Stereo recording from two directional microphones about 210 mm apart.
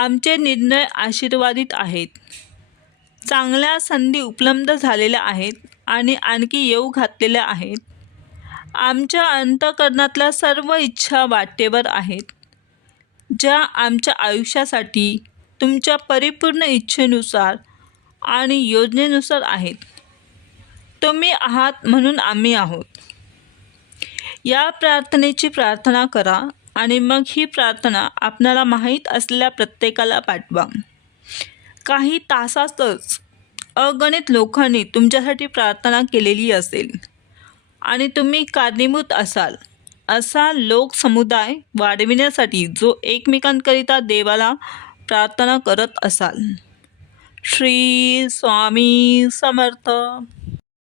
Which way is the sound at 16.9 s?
55° left (ahead or behind).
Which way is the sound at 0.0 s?
55° left (ahead or behind).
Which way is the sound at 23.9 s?
50° left (ahead or behind).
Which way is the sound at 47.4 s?
55° left (ahead or behind).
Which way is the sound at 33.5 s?
55° left (ahead or behind).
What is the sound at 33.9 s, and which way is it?
Speech, 55° left (ahead or behind).